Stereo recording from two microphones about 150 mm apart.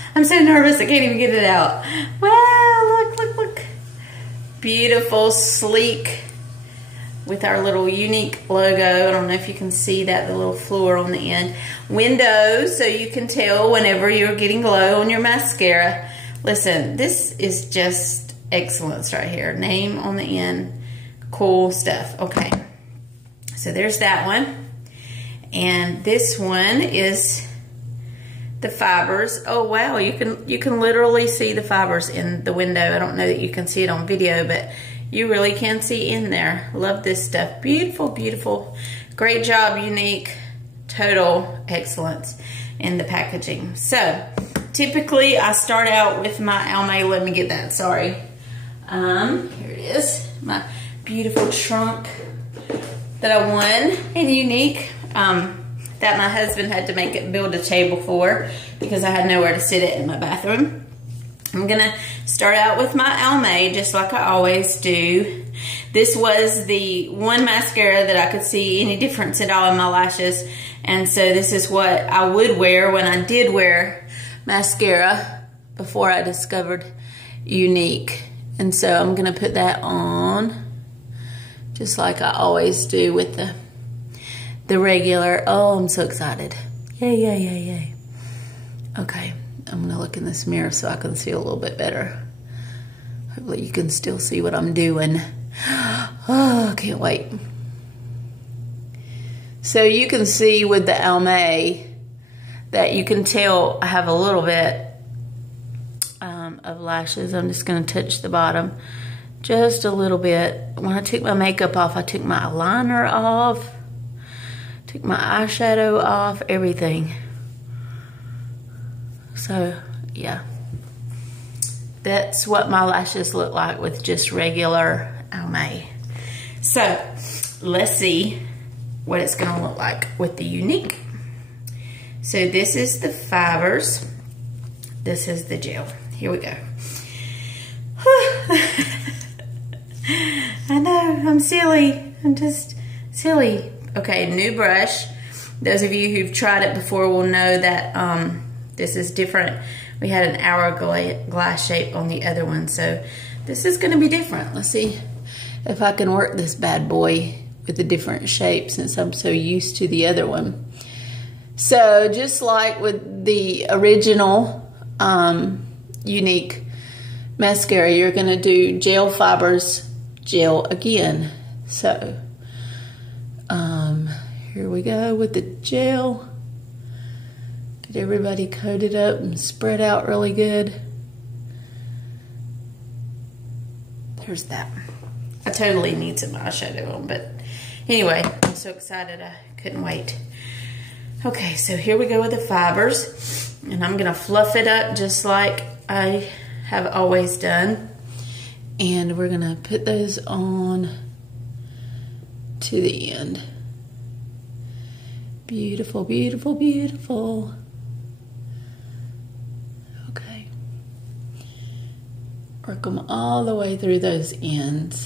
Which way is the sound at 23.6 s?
15° right (ahead or behind).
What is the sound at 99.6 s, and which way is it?
A woman's voice, 25° right (ahead or behind).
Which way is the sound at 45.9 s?
15° right (ahead or behind).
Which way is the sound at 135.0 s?
15° right (ahead or behind).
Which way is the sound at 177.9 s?
30° right (ahead or behind).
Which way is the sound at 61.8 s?
50° left (ahead or behind).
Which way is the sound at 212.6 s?
30° right (ahead or behind).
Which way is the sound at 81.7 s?
25° right (ahead or behind).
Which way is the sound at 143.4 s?
20° right (ahead or behind).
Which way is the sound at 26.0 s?
15° right (ahead or behind).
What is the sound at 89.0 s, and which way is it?
Speech, 20° right (ahead or behind).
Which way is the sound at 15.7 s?
20° right (ahead or behind).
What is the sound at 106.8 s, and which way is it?
Speech, 10° right (ahead or behind).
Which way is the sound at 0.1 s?
15° right (ahead or behind).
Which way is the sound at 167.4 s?
25° right (ahead or behind).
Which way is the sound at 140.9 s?
15° right (ahead or behind).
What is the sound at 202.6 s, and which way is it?
Speech, 30° right (ahead or behind).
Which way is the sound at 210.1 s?
30° right (ahead or behind).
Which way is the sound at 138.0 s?
20° right (ahead or behind).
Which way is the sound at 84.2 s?
20° right (ahead or behind).